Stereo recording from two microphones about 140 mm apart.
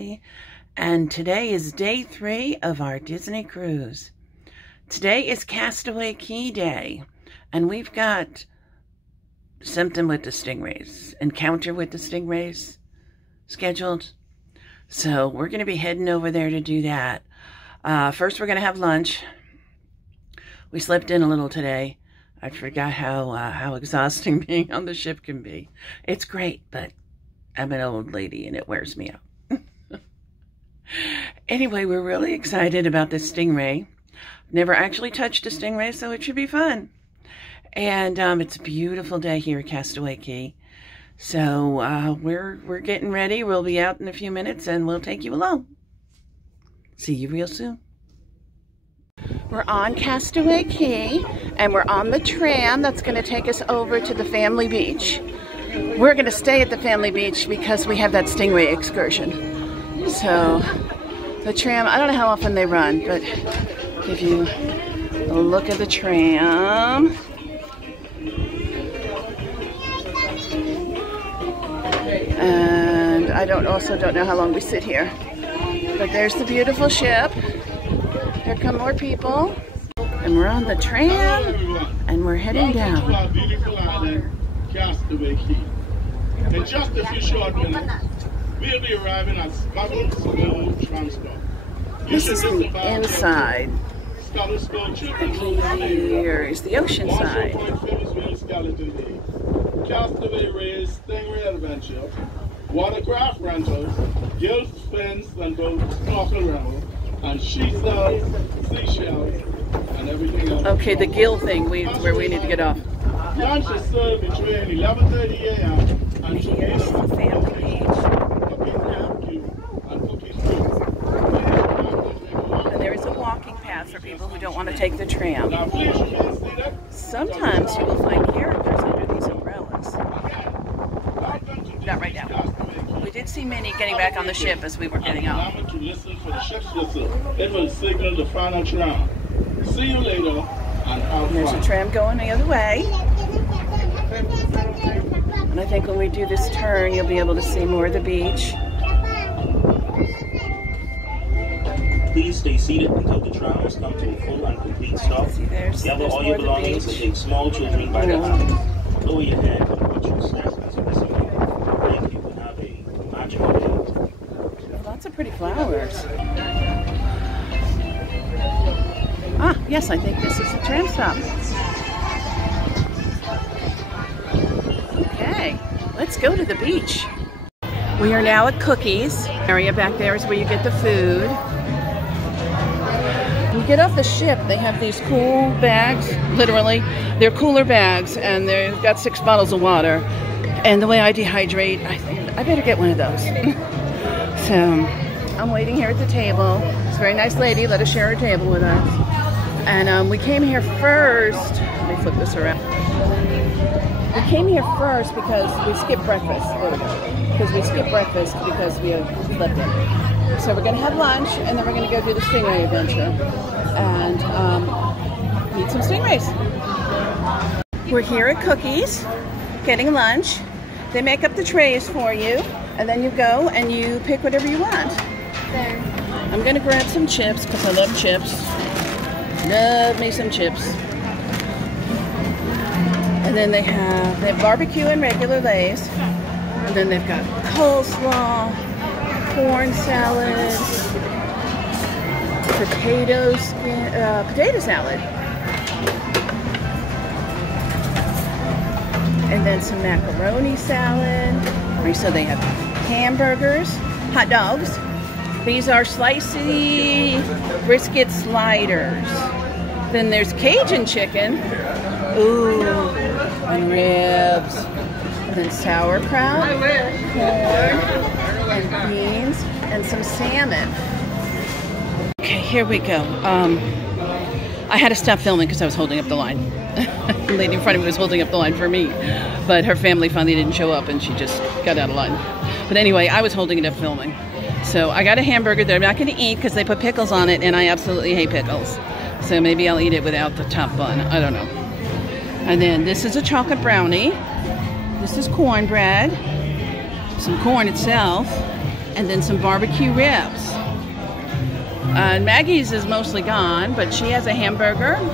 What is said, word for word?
And today is day three of our Disney cruise. Today is Castaway Cay Day, and we've got something with the stingrays, encounter with the stingrays scheduled. So we're going to be heading over there to do that. Uh, first, we're going to have lunch. We slept in a little today. I forgot how uh, how exhausting being on the ship can be. It's great, but I'm an old lady and it wears me out. Anyway, we're really excited about this stingray. Never actually touched a stingray, so it should be fun. And um, it's a beautiful day here at Castaway Cay. So uh, we're we're getting ready. We'll be out in a few minutes, and we'll take you along. See you real soon. We're on Castaway Cay, and we're on the tram that's going to take us over to the family beach. We're going to stay at the family beach because we have that stingray excursion. So the tram, I don't know how often they run, but if you look at the tram, and I don't also don't know how long we sit here, but there's the beautiful ship. Here come more people, and we're on the tram, and we're heading down. Castaway Cay. In just a few short minutes, we'll be arriving at Scotland's Gold Tramstop. This is the inside. And here is the ocean side. Castaway Race Stingray Adventure, watercraft rentals, gilt fins and boats, snorkel rental, and she sells seashells and everything else. Okay, the gill thing we, where we need to get off. Lunch is served between eleven thirty a m and here's the family beach. And there is a walking path for people who don't want to take the tram. Sometimes you will find characters under these umbrellas. Not right now. We did see Minnie getting back on the ship as we were getting off. To listen for the ship's whistle. It will signal the final tram. See you later. And there's a tram going the other way. And I think when we do this turn, you'll be able to see more of the beach. Please stay seated until the trams come to a full and complete stop. See, there's, Gather there's all your belongings and take small children by the hand. Lower your head and watch your steps as you listen. Thank you and have a magical day. Lots of pretty flowers. Ah, yes, I think this is the tram stop. Okay, let's go to the beach. We are now at Cookies. The area back there is where you get the food. When you get off the ship, they have these cool bags, literally. They're cooler bags, and they've got six bottles of water. And the way I dehydrate, I think I better get one of those. So, I'm waiting here at the table. This very nice lady let us share her table with us. And um, we came here first. Let me flip this around. We came here first because we skipped breakfast. Because we skipped breakfast because we had slept in. So we're going to have lunch, and then we're going to go do the Stingray adventure. And um, eat some stingrays. We're here at Cookies, getting lunch. They make up the trays for you, and then you go and you pick whatever you want. There. I'm going to grab some chips because I love chips. Love me some chips. And then they have, they have barbecue and regular Lay's. And then they've got coleslaw, corn salad, potato skin, uh, potato salad. And then some macaroni salad. So they have hamburgers, hot dogs. These are slicey brisket sliders. Then there's Cajun chicken. Ooh, and ribs. And then sauerkraut, corn, and beans, and some salmon. Okay, here we go. Um, I had to stop filming because I was holding up the line. The lady in front of me was holding up the line for me, but her family finally didn't show up and she just got out of line. But anyway, I was holding it up filming. So I got a hamburger that I'm not going to eat because they put pickles on it, and I absolutely hate pickles. So maybe I'll eat it without the top bun. I don't know. And then this is a chocolate brownie. This is cornbread, some corn itself, and then some barbecue ribs. Uh, Maggie's is mostly gone, but she has a hamburger.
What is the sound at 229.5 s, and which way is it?
Speech, 35° left (ahead or behind).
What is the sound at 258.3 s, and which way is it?
A woman's voice, 20° left (ahead or behind).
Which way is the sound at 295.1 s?
15° right (ahead or behind).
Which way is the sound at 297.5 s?
5° right (ahead or behind).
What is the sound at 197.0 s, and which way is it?
Speech, 20° left (ahead or behind).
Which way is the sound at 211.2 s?
20° left (ahead or behind).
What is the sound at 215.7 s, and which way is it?
Speech, 20° left (ahead or behind).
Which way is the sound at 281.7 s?
Centre (ahead or behind).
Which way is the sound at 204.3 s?
20° left (ahead or behind).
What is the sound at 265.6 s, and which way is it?
A woman's voice, 20° left (ahead or behind).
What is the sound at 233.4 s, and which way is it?
Speech, 25° left (ahead or behind).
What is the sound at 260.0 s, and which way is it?
A woman's voice, 25° left (ahead or behind).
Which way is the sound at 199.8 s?
20° left (ahead or behind).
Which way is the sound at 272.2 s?
Centre (ahead or behind).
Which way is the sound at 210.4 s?
20° left (ahead or behind).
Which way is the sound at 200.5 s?
10° left (ahead or behind).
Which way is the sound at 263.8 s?
25° left (ahead or behind).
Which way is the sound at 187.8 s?
5° left (ahead or behind).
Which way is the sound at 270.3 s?
20° left (ahead or behind).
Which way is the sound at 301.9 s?
Centre (ahead or behind).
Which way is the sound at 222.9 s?
20° left (ahead or behind).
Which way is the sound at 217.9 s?
15° left (ahead or behind).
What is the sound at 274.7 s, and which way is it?
Speech, centre (ahead or behind).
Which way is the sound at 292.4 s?
Centre (ahead or behind).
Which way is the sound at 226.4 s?
30° left (ahead or behind).